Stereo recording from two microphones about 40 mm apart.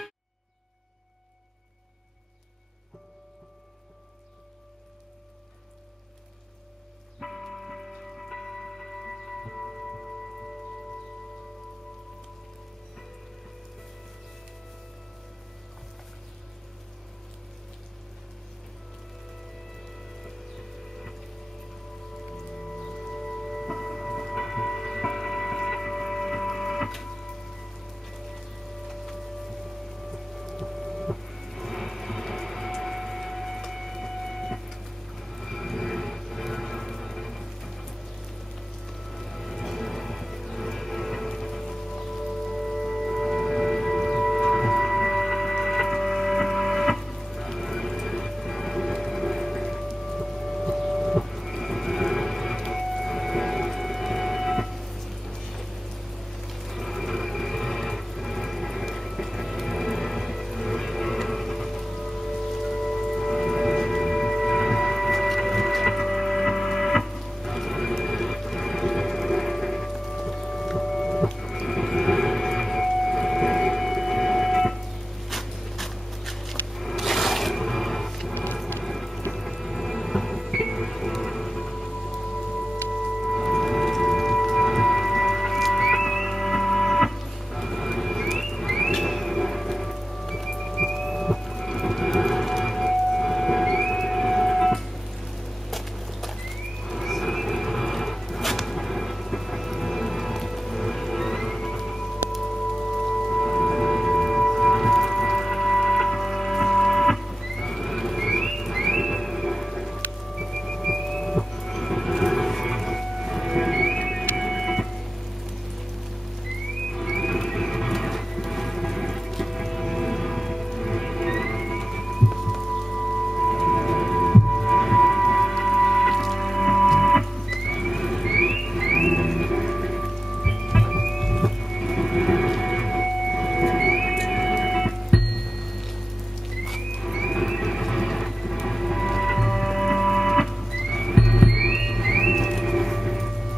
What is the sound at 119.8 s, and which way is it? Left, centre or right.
Music, centre.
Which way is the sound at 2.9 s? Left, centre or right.
Centre.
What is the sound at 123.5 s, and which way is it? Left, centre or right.
Music, centre.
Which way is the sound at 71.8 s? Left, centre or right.
Centre.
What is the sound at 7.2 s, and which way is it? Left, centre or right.
Music, centre.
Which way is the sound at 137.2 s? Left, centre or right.
Centre.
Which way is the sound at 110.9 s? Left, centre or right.
Centre.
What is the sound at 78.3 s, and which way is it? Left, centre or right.
Music, left.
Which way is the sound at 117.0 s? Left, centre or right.
Centre.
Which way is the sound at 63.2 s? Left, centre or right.
Centre.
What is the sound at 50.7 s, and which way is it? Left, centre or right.
Music, centre.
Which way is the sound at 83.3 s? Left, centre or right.
Centre.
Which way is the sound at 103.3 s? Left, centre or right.
Centre.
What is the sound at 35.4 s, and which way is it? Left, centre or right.
Train, centre.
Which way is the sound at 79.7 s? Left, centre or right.
Centre.